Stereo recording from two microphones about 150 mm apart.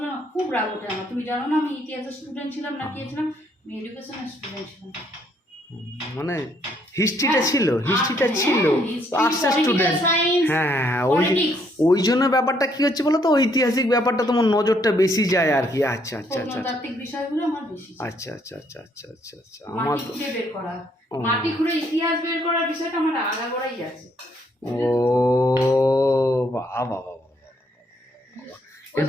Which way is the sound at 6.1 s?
15° left (ahead or behind).